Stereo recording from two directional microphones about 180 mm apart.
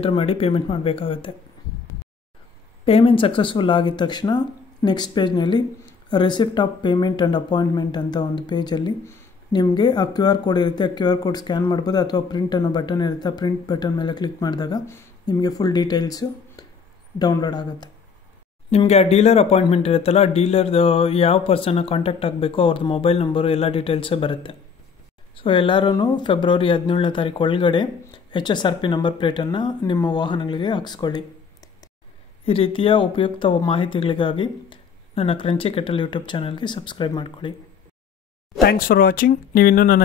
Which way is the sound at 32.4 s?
30° left (ahead or behind).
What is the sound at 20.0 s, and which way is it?
Speech, 35° left (ahead or behind).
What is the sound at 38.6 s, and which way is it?
Speech, 55° left (ahead or behind).